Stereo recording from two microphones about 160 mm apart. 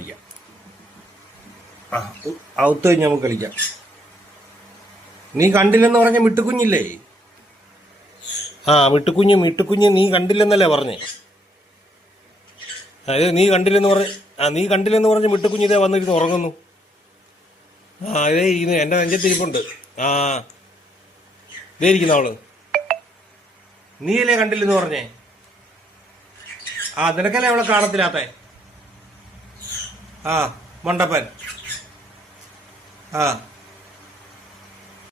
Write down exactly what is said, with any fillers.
ആ ഔത്ത് കഴിഞ്ഞ് നമുക്ക് കളിക്കാം. നീ കണ്ടില്ലെന്ന് പറഞ്ഞ മിട്ടുക്കുഞ്ഞില്ലേ? ആ മിട്ടുക്കുഞ്ഞ് മിട്ടുക്കുഞ്ഞ് നീ കണ്ടില്ലെന്നല്ലേ പറഞ്ഞേ? അതെ നീ കണ്ടില്ലെന്ന് പറഞ്ഞ ആ നീ കണ്ടില്ലെന്ന് പറഞ്ഞ് മിട്ടുക്കുഞ്ഞ് ഇതേ വന്നിരുന്ന് ഉറങ്ങുന്നു. ആ ഇതേ ഇരിക്കുന്നു, എൻ്റെ നെഞ്ചത്തിരിപ്പുണ്ട്. ആ ഇതേ ഇരിക്കുന്ന അവള്. നീയല്ലേ കണ്ടില്ലെന്ന് പറഞ്ഞേ? ആ നിനക്കല്ലേ അവളെ കാണത്തില്ലാത്ത? ആ മണ്ടപ്പൻ. ആ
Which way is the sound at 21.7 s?
50° left (ahead or behind).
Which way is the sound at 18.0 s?
50° left (ahead or behind).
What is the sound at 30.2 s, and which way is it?
A man's voice, 15° right (ahead or behind).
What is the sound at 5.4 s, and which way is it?
Speech, 15° right (ahead or behind).